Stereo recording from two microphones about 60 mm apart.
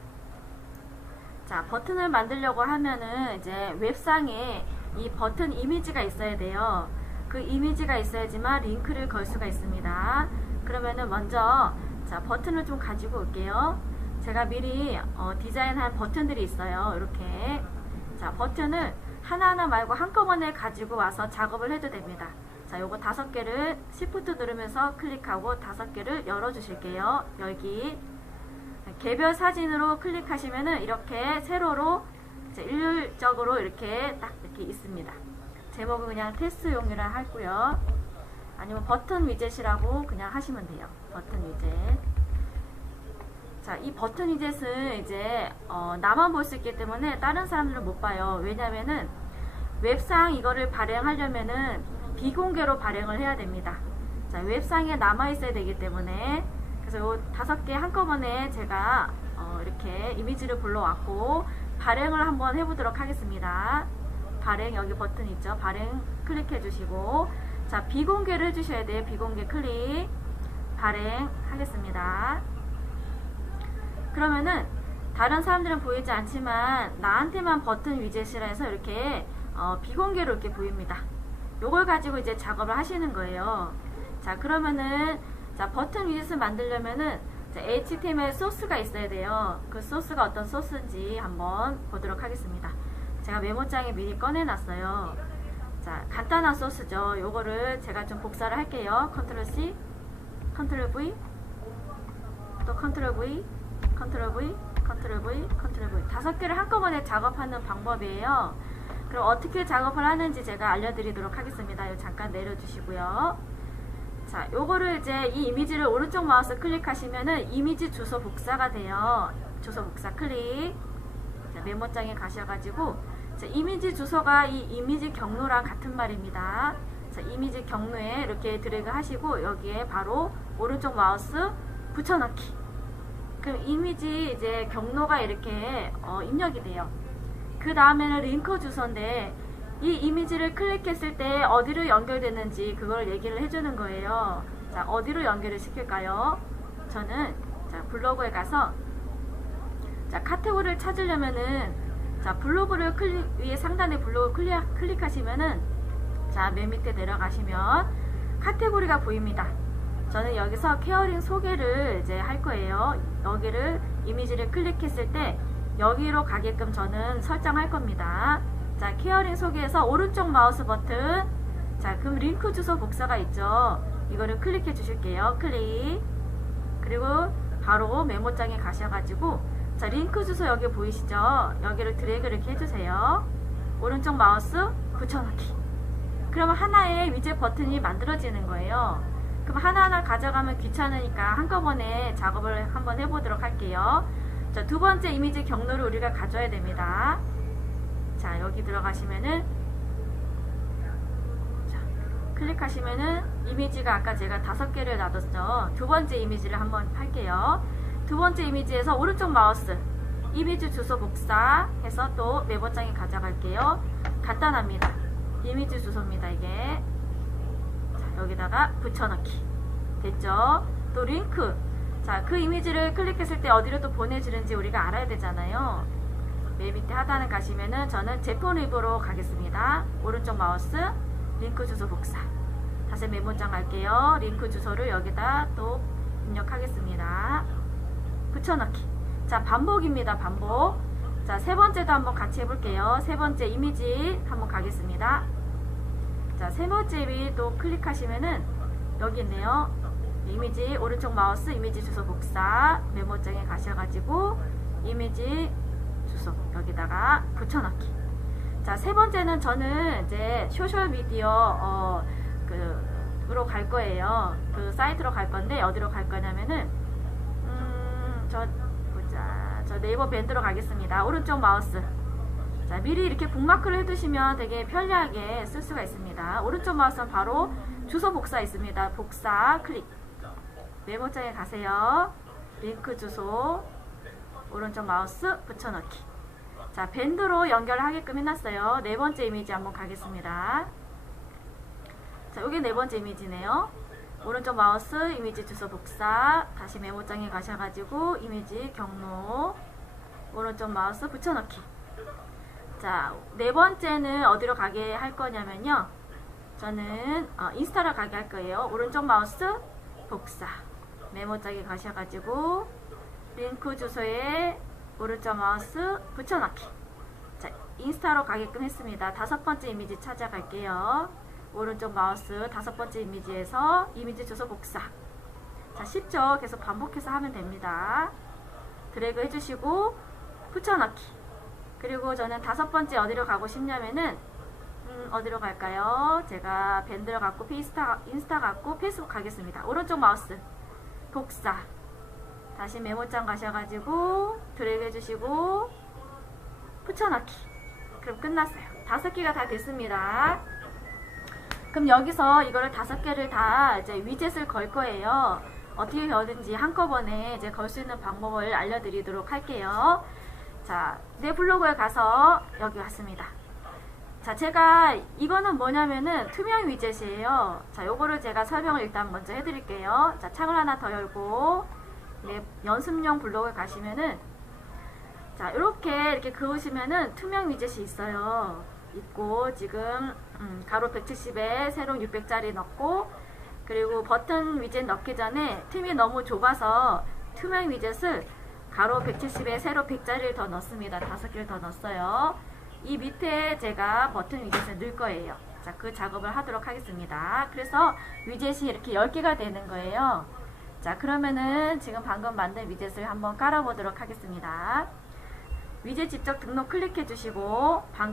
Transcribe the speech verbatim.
자, 버튼을 만들려고 하면은 이제 웹상에 이 버튼 이미지가 있어야 돼요. 그 이미지가 있어야지만 링크를 걸 수가 있습니다. 그러면은 먼저 자, 버튼을 좀 가지고 올게요. 제가 미리 어, 디자인한 버튼들이 있어요. 이렇게. 자, 버튼을 하나하나 말고 한꺼번에 가지고 와서 작업을 해도 됩니다. 자, 요거 다섯 개를 시프트 누르면서 클릭하고 다섯 개를 열어 주실게요. 여기 개별 사진으로 클릭하시면은 이렇게 세로로 이제 일률적으로 이렇게 딱 이렇게 있습니다. 제목은 그냥 테스트용이라 하고요. 아니면 버튼 위젯이라고 그냥 하시면 돼요. 버튼 위젯. 자, 이 버튼 위젯은 이제 어, 나만 볼 수 있기 때문에 다른 사람들은 못 봐요. 왜냐면은 웹상 이거를 발행하려면은 비공개로 발행을 해야 됩니다. 자, 웹상에 남아 있어야 되기 때문에 그래서 요 다섯 개 한꺼번에 제가 어, 이렇게 이미지를 불러왔고 발행을 한번 해보도록 하겠습니다. 발행 여기 버튼 있죠. 발행 클릭해 주시고 자, 비공개를 해주셔야 돼요. 비공개 클릭 발행 하겠습니다. 그러면은 다른 사람들은 보이지 않지만 나한테만 버튼 위젯이라 해서 이렇게 어, 비공개로 이렇게 보입니다. 요걸 가지고 이제 작업을 하시는 거예요. 자, 그러면은 자, 버튼 위젯을 만들려면은 자, 에이치티엠엘 소스가 있어야 돼요. 그 소스가 어떤 소스인지 한번 보도록 하겠습니다. 제가 메모장에 미리 꺼내놨어요. 자, 간단한 소스죠. 요거를 제가 좀 복사를 할게요. 컨트롤 씨, 컨트롤 브이, 또 컨트롤 브이, 컨트롤 브이, 컨트롤 브이, 컨트롤 브이. 다섯 개를 한꺼번에 작업하는 방법이에요. 그럼 어떻게 작업을 하는지 제가 알려드리도록 하겠습니다. 요 잠깐 내려주시고요. 자, 요거를 이제 이 이미지를 오른쪽 마우스 클릭하시면은 이미지 주소 복사가 돼요. 주소 복사 클릭. 자, 메모장에 가셔가지고 자, 이미지 주소가 이 이미지 경로랑 같은 말입니다. 자, 이미지 경로에 이렇게 드래그 하시고 여기에 바로 오른쪽 마우스 붙여넣기. 그럼 이미지 이제 경로가 이렇게 어, 입력이 돼요. 그 다음에는 링크 주소인데 이 이미지를 클릭했을 때 어디로 연결되는지 그걸 얘기를 해주는 거예요. 자, 어디로 연결을 시킬까요? 저는 자, 블로그에 가서 자, 카테고리를 찾으려면은 자, 블로그를 클릭, 위에 상단에 블로그 클릭, 클릭하시면은 자, 맨 밑에 내려가시면 카테고리가 보입니다. 저는 여기서 케어링 소개를 이제 할 거예요. 여기를 이미지를 클릭했을 때 여기로 가게끔 저는 설정할 겁니다. 자, 케어링 소개에서 오른쪽 마우스 버튼 자, 그럼 링크 주소 복사가 있죠. 이거를 클릭해 주실게요. 클릭. 그리고 바로 메모장에 가셔가지고 자, 링크 주소 여기 보이시죠? 여기를 드래그 이렇게 해주세요. 오른쪽 마우스 붙여넣기. 그러면 하나의 위젯 버튼이 만들어지는 거예요. 그럼 하나하나 가져가면 귀찮으니까 한꺼번에 작업을 한번 해보도록 할게요. 자, 두 번째 이미지 경로를 우리가 가져야 됩니다. 자, 여기 들어가시면은 자, 클릭하시면은 이미지가 아까 제가 다섯 개를 놔뒀죠. 두 번째 이미지를 한번 할게요. 두 번째 이미지에서 오른쪽 마우스 이미지 주소 복사 해서 또 메모장에 가져갈게요. 간단합니다. 이미지 주소입니다. 이게 자, 여기다가 붙여넣기. 됐죠? 또 링크. 자, 그 이미지를 클릭했을 때 어디로 또 보내지는지 우리가 알아야 되잖아요. 맨 밑에 하단에 가시면은 저는 제 폰 앱으로 가겠습니다. 오른쪽 마우스 링크 주소 복사. 다시 메모장 갈게요. 링크 주소를 여기다 또 입력하겠습니다. 붙여넣기. 자, 반복입니다. 반복. 자, 세 번째도 한번 같이 해볼게요. 세 번째 이미지 한번 가겠습니다. 자, 세 번째 위 또 클릭하시면은 여기 있네요. 이미지 오른쪽 마우스 이미지 주소 복사. 메모장에 가셔가지고 이미지 주소 여기다가 붙여넣기. 자, 세 번째는 저는 이제 소셜미디어 어, 그로 갈 거예요. 그 사이트로 갈 건데 어디로 갈 거냐면은 음, 저 보자. 저 네이버 밴드로 가겠습니다. 오른쪽 마우스. 자, 미리 이렇게 북마크를 해두시면 되게 편리하게 쓸 수가 있습니다. 오른쪽 마우스는 바로 주소 복사 있습니다. 복사 클릭. 메모장에 가세요. 링크 주소 오른쪽 마우스 붙여넣기. 자, 밴드로 연결하게끔 해놨어요. 네 번째 이미지 한번 가겠습니다. 자, 여기 네 번째 이미지네요. 오른쪽 마우스 이미지 주소 복사. 다시 메모장에 가셔가지고 이미지 경로 오른쪽 마우스 붙여넣기. 자, 네 번째는 어디로 가게 할 거냐면요. 저는 어, 인스타로 가게 할 거예요. 오른쪽 마우스 복사. 메모장에 가셔가지고 링크 주소에 오른쪽 마우스 붙여넣기. 자, 인스타로 가게끔 했습니다. 다섯 번째 이미지 찾아갈게요. 오른쪽 마우스 다섯 번째 이미지에서 이미지 주소 복사. 자, 쉽죠? 계속 반복해서 하면 됩니다. 드래그 해주시고 붙여넣기. 그리고 저는 다섯 번째 어디로 가고 싶냐면은 음, 어디로 갈까요? 제가 밴드로 갖고 인스타, 인스타 갖고 페이스북 가겠습니다. 오른쪽 마우스 복사. 다시 메모장 가셔가지고 드래그 해주시고 붙여넣기. 그럼 끝났어요. 다섯 개가 다 됐습니다. 그럼 여기서 이거를 다섯 개를 다 이제 위젯을 걸 거예요. 어떻게 걸든지 한꺼번에 이제 걸 수 있는 방법을 알려드리도록 할게요. 자, 내 블로그에 가서 여기 왔습니다. 자, 제가 이거는 뭐냐면은 투명 위젯이에요. 자, 요거를 제가 설명을 일단 먼저 해드릴게요. 자, 창을 하나 더 열고 내 연습용 블로그에 가시면은 자, 이렇게 이렇게 그으시면은 투명 위젯이 있어요. 있고 지금 음, 가로 백칠십에 세로 육백 짜리 넣고 그리고 버튼 위젯 넣기 전에 틈이 너무 좁아서 투명 위젯을 가로 백칠십에 세로 백 짜리를 더 넣습니다. 다섯 개를 더 넣었어요. 이 밑에 제가 버튼 위젯을 넣을 거예요. 자, 그 작업을 하도록 하겠습니다. 그래서 위젯이 이렇게 열 개가 되는 거예요. 자, 그러면은 지금 방금 만든 위젯을 한번 깔아보도록 하겠습니다. 위젯 직접 등록 클릭해 주시고 방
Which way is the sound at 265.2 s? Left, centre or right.
Left.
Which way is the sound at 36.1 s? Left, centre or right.
Centre.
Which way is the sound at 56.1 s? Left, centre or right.
Left.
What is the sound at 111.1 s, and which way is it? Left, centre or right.
A woman's voice, centre.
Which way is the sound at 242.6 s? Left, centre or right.
Left.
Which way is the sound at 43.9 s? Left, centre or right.
Centre.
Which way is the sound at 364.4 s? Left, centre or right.
Left.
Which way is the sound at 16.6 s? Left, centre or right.
Centre.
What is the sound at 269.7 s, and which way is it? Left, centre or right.
A woman's voice, left.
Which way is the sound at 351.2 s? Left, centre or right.
Left.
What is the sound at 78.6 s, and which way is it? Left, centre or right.
A woman's voice, left.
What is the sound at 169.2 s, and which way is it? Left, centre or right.
A woman's voice, centre.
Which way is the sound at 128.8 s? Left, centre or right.
Centre.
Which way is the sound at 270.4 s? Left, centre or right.
Centre.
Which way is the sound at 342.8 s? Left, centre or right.
Centre.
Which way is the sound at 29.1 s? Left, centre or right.
Left.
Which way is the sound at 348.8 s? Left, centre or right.
Centre.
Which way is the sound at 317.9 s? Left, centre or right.
Centre.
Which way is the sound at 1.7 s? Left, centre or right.
Left.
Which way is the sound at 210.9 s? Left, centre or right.
Centre.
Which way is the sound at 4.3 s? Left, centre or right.
Left.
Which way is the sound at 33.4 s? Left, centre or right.
Centre.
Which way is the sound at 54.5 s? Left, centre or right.
Left.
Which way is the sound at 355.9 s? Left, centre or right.
Left.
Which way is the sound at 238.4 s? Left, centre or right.
Left.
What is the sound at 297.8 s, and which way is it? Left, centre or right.
A woman's voice, left.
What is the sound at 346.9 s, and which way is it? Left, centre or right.
A woman's voice, centre.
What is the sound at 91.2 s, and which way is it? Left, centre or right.
A woman's voice, centre.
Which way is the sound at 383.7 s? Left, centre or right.
Left.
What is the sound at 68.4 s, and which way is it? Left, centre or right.
A woman's voice, centre.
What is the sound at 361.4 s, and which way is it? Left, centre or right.
A woman's voice, left.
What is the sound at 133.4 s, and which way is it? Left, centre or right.
A woman's voice, left.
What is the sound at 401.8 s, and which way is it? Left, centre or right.
A woman's voice, centre.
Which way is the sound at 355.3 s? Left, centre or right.
Centre.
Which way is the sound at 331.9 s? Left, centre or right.
Left.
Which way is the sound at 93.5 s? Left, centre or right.
Centre.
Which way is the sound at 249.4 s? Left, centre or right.
Left.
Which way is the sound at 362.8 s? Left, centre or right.
Centre.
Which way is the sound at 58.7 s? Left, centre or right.
Centre.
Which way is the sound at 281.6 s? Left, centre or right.
Centre.